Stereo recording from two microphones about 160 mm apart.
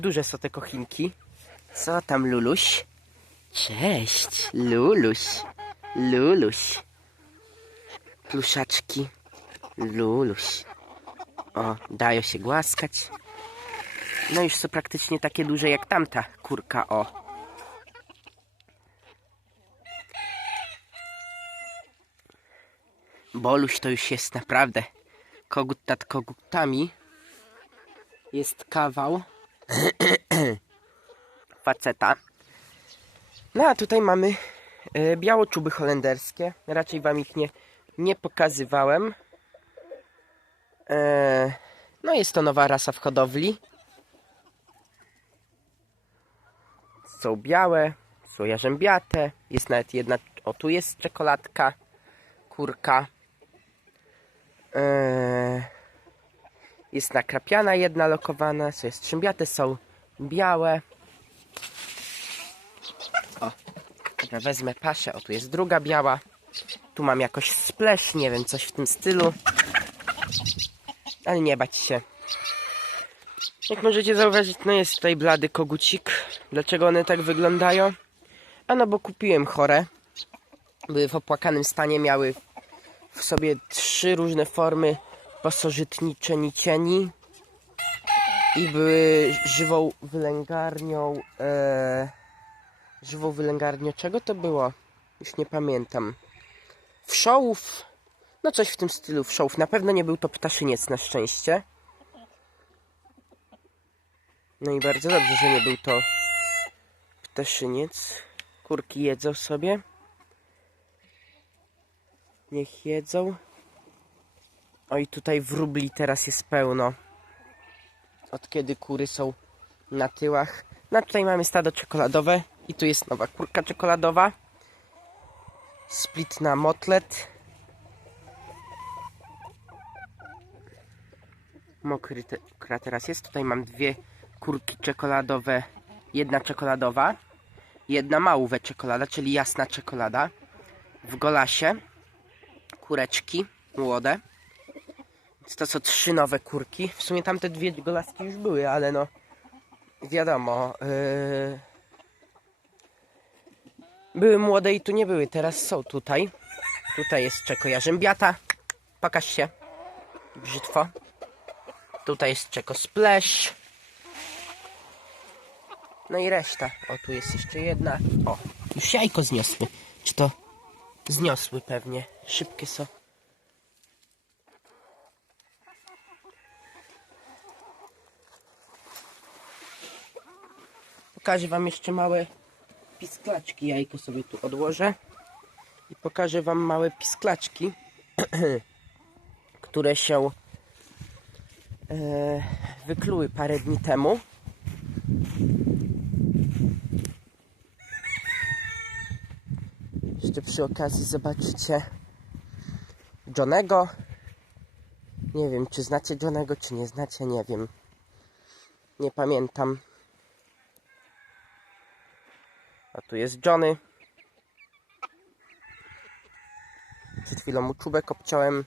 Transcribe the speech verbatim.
Duże są te kochinki. Co tam, Luluś? Cześć, Luluś. Luluś. Pluszaczki. Luluś. O, dają się głaskać. No już są praktycznie takie duże jak tamta kurka, o. Boluś to już jest naprawdę kogut nad kogutami. Jest kawał faceta. No a tutaj mamy y, białoczuby holenderskie. Raczej wam ich nie, nie pokazywałem. E, no jest to nowa rasa w hodowli. Są białe, są jarzębiate. Jest nawet jedna, o tu jest czekoladka, kurka. E, jest nakrapiana jedna lokowana, są jastrzębiate, są białe. O, dobra, wezmę paszę, o tu jest druga biała. Tu mam jakoś splash, nie wiem, coś w tym stylu. Ale nie bać się. Jak możecie zauważyć, no jest tutaj blady kogucik. Dlaczego one tak wyglądają? A no bo kupiłem chore. Były w opłakanym stanie, miały w sobie trzy różne formy pasożytnicze nicieni. I były żywą wylęgarnią... E, żywą wylęgarnią... Czego to było? Już nie pamiętam. Wszołów... No coś w tym stylu wszołów. Na pewno nie był to ptaszyniec, na szczęście. No i bardzo dobrze, że nie był to ptaszyniec. Kurki jedzą sobie. Niech jedzą. Oj, tutaj wróbli teraz jest pełno. Od kiedy kury są na tyłach. No tutaj mamy stado czekoladowe. I tu jest nowa kurka czekoladowa. Split na motlet. Mokry teraz jest. Tutaj mam dwie kurki czekoladowe. Jedna czekoladowa. Jedna małówę czekolada, czyli jasna czekolada. W golasie. Kureczki młode. Więc to są trzy nowe kurki. W sumie tamte dwie golaski już były, ale no wiadomo. Yy... Były młode i tu nie były. Teraz są tutaj. Tutaj jest czeko jarzębiata. Pokaż się. Brzytwo. Tutaj jest czeko splash. No i reszta. O, tu jest jeszcze jedna. O, już jajko zniosły. Czy to zniosły pewnie. Szybkie są. Pokażę wam jeszcze małe pisklaczki. Jajko sobie tu odłożę. I pokażę wam małe pisklaczki, które się e, wykluły parę dni temu. Jeszcze przy okazji zobaczycie Johnego. Nie wiem, czy znacie Johnego, czy nie znacie, nie wiem. Nie pamiętam. A tu jest Johnny. Przed chwilą mu czubek obciąłem.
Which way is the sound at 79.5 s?
20° left (ahead or behind).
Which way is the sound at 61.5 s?
30° left (ahead or behind).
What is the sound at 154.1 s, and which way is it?
Speech, 10° left (ahead or behind).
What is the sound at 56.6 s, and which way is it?
Speech, 15° left (ahead or behind).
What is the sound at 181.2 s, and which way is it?
Speech, centre (ahead or behind).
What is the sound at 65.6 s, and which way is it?
Speech, 20° left (ahead or behind).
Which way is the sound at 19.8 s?
75° left (ahead or behind).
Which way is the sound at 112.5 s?
10° left (ahead or behind).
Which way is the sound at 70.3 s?
50° left (ahead or behind).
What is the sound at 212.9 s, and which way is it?
Speech, 10° left (ahead or behind).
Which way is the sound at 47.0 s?
15° left (ahead or behind).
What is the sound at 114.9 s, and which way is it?
Speech, 10° left (ahead or behind).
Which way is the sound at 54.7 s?
20° left (ahead or behind).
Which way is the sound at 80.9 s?
30° left (ahead or behind).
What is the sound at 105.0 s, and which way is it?
Chicken, 65° left (ahead or behind).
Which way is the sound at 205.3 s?
20° left (ahead or behind).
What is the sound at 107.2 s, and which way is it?
Speech, 15° left (ahead or behind).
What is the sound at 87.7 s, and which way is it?
Chicken, 60° left (ahead or behind).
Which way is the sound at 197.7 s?
70° right (ahead or behind).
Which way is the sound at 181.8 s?
35° right (ahead or behind).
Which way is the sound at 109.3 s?
10° left (ahead or behind).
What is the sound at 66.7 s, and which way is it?
Bird, 15° left (ahead or behind).